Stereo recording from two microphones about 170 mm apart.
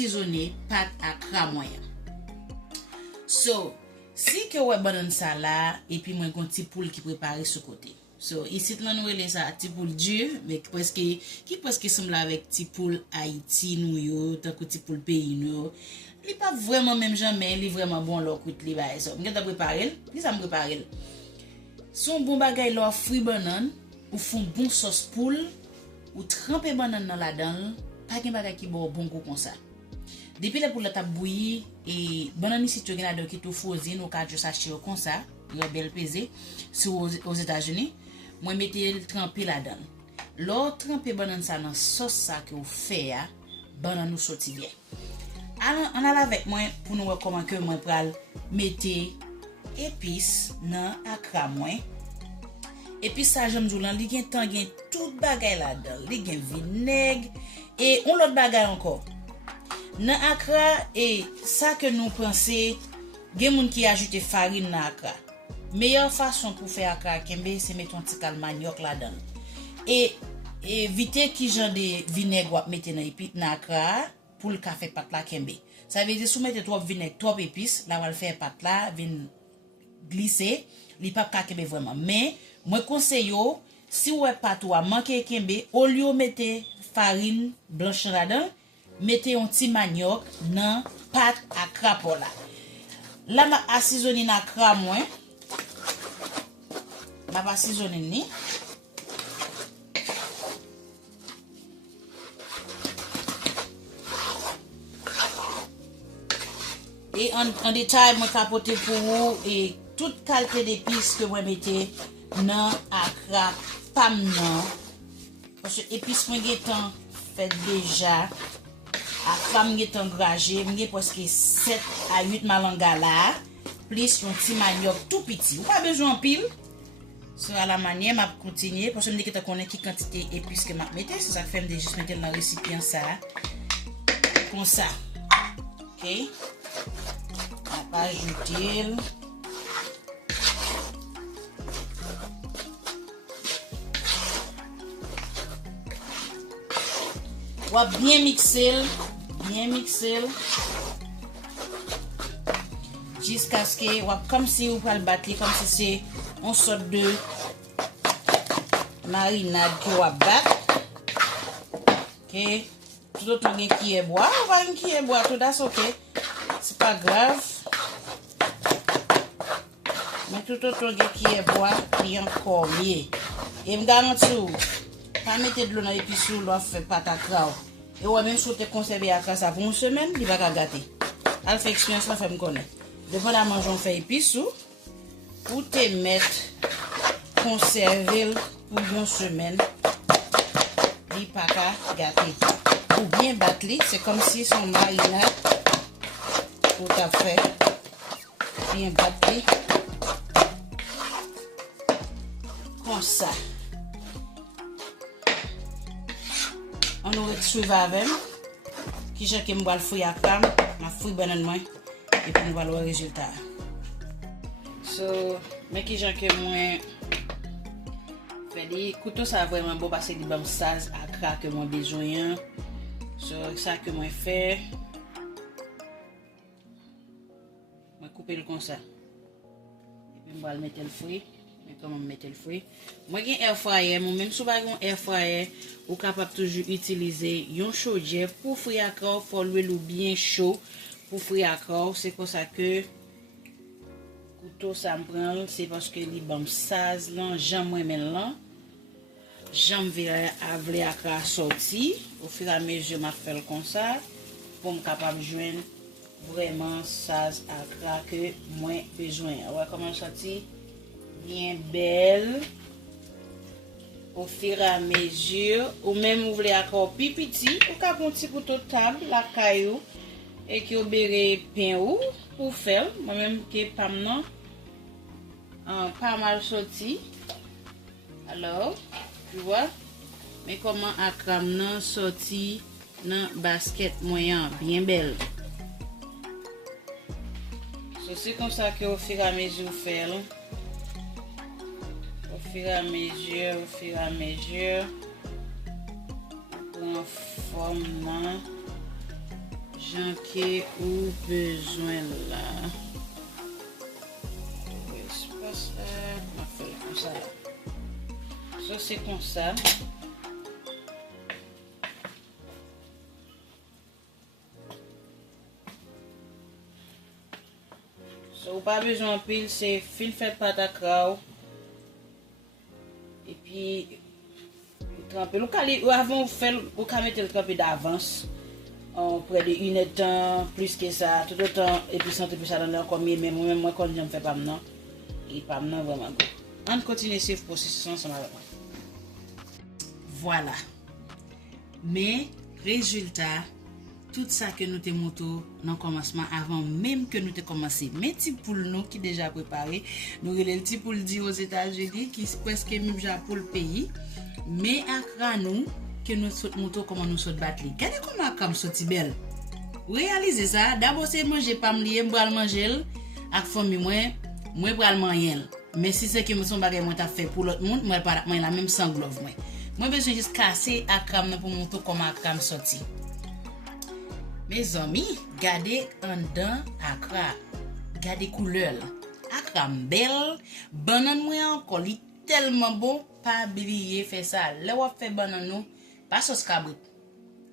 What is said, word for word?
assaisonner pâte à cramoya. So, si que ouais bon ça là et puis moi un petit poule qui prépare ce côté. So, ici là nous relais ça petit poule dur mais presque qui presque semble avec petit poule Haïti nous yo, tant que petit poule pays nous. Il pas vraiment même jamais, il vraiment bon leur coûte li ba ça. M'gè t'a préparer, puis ça me préparer. Son bon bagay leur fruit banane ou font bon sauce poule ou tremper banane dans la dedans, pas gen bagay qui bon bon goût comme ça. Depuis la poule t'a bouilli et banane si tu regardes qui tout frozen ou quatre sachet comme ça, il est belle pesé sur aux États-Unis, moi mettez tremper la dedans. L'autre tremper banane ça dans sauce ça que vous fait a, banane nous sorti bien. Alors, on a avec moi pour nous voir comment que moi pral mettre épices dans akra moi. Et puis ça j'aime joulan li gen tan gen tout bagay là-dedans, li gen vinaigre et on l'autre bagay encore. Dans akra et ça que nous penser gen moun qui ajoute farine dans akra. Meilleure façon pour faire akra kembe c'est mettre un petit cal manioc là-dedans. Et éviter qui genre de vinaigre ou mettre dans épices dans akra. Pour le café pâte là kembe. Ça veut dire soumettre trop vinaigre, trop épices, là on va le faire pâte là, vin glisser, li pas ka kembe vraiment. Mais moi conseille yo, si ou pâte ou manque kembe, au lieu mettre farine blanche là-dedans, mettez un petit manioc dans pâte à crapo là. Là m'a assaisonner na cra moins. M'a assaisonner ni. Et en, en détail, moi capoter pour vous et toute qualité d'épices que vous mettez dans akra pam nan. Parce que épices moi getan fait déjà akra moi getan gragé, moi presque sept à huit malanga là, plus un petit manioc tout petit. Ou pas besoin en pile. C'est à la manière m'a continuer parce que me dit que tu connais qui quantité épices que m'a mettre, c'est ça fait me juste mettre dans le récipient ça. Comme ça. OK? On va ajouter on va bien mixer, bien mixer jusqu'à ce que on va comme si on va le battre comme si c'est une sorte de marinade qu'on va battre. OK, tout autre monde qui est bois, on va qui est bois tout that's OK. C'est pas grave. Mais tout autre qui est bois, il est encore mieux. Et me garantis, pas mettre de l'eau dans l'épice ou l'on fait pas ta crao. Et ou même si tu conservé à ça pour une semaine, il va pas gâter. Elle fait expérience, ça fait me connaître. Devant la manger, on fait épice ou pour te mettre conserver pour une semaine, il va pas gâter. Ou bien battre, c'est comme si son marinade pour ta fait bien battre. Comme ça. On nous retrouve avec qui j'ai que moi le fouiller à cam, ma fouille banane moi et puis nous voir le résultat. So, mais qui j'ai que moi fait des couteaux ça vraiment bon parce que des bam saz à crack que moi besoin. So, ça que moi fait moi couper le comme ça. Et puis moi le mettre le fruit. Mais comment mettre le fruit? Moi j'ai un air fryer, moi même si pas un air fryer, ou capable toujours utiliser un chaudière pour frire à corps, faut l'huile bien chaud pour frire à corps, c'est pour ça que couteau ça me prend, c'est parce que li bam saz là, j'aime moi men là. J'aime ver avler à cra sorti, au fur et à mesure m'a faire comme ça pour me capable joindre vraiment saz à cra que moi besoin. Ouais comment sorti bien belle au fur et à mesure ou même vous voulez encore plus petit ou ka bon petit couteau table la caillou et qui obérer pain ou pour faire moi même que pas non pas mal sorti alors tu vois mais comment akram nan sorti dans basket moyen bien belle. So, c'est comme ça que au fur et à mesure faire au fur et à mesure, au fur et à mesure, on forme là, j'en ai ou besoin là. Espace là, on va faire comme ça là. Ça c'est comme ça. So, pas besoin de pile, c'est fil fait par ta crao. Et puis tremper ou avant faire ou mettre le tremper d'avance en près de une heure temps plus que ça tout le temps et puis santé plus ça donne encore mieux mais moi même moi quand je me fais pas maintenant et pas maintenant vraiment good. On continue ce processus ensemble avec moi. Voilà. Mais résultat tout ça que nous te montrons dans commencement avant même que nous te commencé mais petit poule nous qui déjà préparé nous relève le petit poule dit aux États-Unis qui presque même pour le pays mais à nous que nous montrons comment nous saute battre regardez comment comme sorti belle réalisez ça d'abord c'est manger pas me lier moi manger avec famille moi moi pour manger mais si c'est que me son bagage moi t'a fait pour l'autre monde moi pas la même sans glove moi moi besoin juste casser à cram pour montrer comment cram sorti. Mes amis, gardez en dedans akra. Gardez couleur. Akra belle. Banane moi encore li tellement bon, pas oublier faire ça. Là on fait banane nous, pas sauce cabrit.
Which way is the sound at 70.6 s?
40° left (ahead or behind).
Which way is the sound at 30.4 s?
65° left (ahead or behind).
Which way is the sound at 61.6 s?
40° left (ahead or behind).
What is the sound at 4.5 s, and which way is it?
Speech, 55° left (ahead or behind).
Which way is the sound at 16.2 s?
90° left.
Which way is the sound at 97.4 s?
45° left (ahead or behind).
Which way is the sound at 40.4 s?
70° left (ahead or behind).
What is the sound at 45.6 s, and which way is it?
Speech, 70° left (ahead or behind).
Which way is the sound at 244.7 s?
30° right (ahead or behind).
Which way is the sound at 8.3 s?
75° left (ahead or behind).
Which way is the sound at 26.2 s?
80° left.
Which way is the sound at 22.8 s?
70° left (ahead or behind).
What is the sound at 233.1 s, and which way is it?
Speech, 35° right (ahead or behind).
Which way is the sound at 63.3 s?
40° left (ahead or behind).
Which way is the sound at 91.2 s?
40° left (ahead or behind).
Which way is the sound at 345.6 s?
65° left (ahead or behind).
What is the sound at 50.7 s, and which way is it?
Speech, 55° left (ahead or behind).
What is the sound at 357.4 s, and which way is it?
Speech, 65° left (ahead or behind).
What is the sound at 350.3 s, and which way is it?
Speech, 70° left (ahead or behind).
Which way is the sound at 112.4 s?
30° left (ahead or behind).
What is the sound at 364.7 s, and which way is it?
A woman's voice, 60° left (ahead or behind).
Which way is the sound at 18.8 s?
75° left (ahead or behind).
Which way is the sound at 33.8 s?
60° left (ahead or behind).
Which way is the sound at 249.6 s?
45° right (ahead or behind).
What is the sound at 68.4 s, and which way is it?
Speech, 40° left (ahead or behind).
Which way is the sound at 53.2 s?
50° left (ahead or behind).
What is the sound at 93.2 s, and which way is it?
A woman's voice, 40° left (ahead or behind).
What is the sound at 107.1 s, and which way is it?
A woman's voice, 35° left (ahead or behind).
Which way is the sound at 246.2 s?
40° right (ahead or behind).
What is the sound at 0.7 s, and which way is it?
Speech, 75° left (ahead or behind).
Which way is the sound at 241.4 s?
35° right (ahead or behind).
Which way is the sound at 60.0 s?
45° left (ahead or behind).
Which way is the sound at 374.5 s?
75° left (ahead or behind).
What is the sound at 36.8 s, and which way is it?
A woman's voice, 80° left.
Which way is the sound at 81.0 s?
45° left (ahead or behind).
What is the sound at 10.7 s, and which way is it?
Speech, 80° left.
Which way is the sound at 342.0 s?
70° left (ahead or behind).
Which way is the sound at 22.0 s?
70° left (ahead or behind).